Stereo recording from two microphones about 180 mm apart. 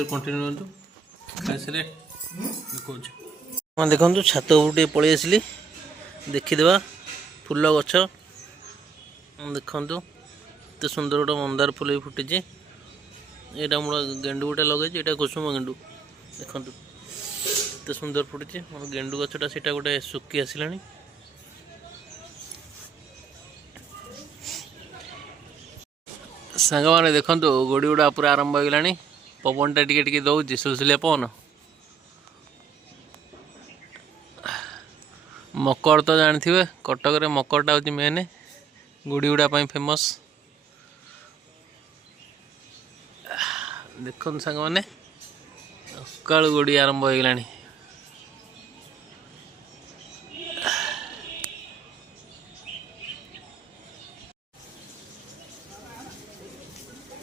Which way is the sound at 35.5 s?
Centre (ahead or behind).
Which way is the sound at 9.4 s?
Centre (ahead or behind).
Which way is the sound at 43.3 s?
5° right (ahead or behind).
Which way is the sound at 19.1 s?
Centre (ahead or behind).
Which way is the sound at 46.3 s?
5° right (ahead or behind).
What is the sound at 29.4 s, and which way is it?
Speech, 10° right (ahead or behind).